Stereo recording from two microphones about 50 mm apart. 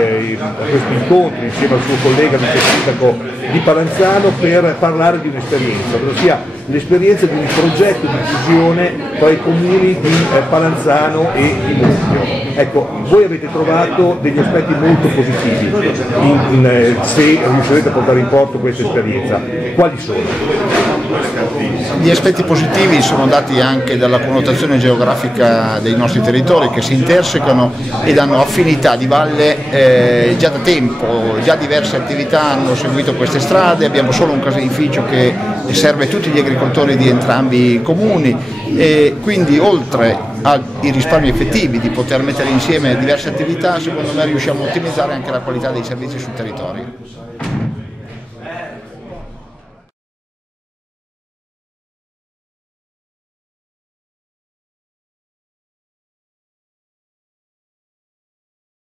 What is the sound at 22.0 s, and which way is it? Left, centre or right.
A man's voice, centre.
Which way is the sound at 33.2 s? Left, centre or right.
Centre.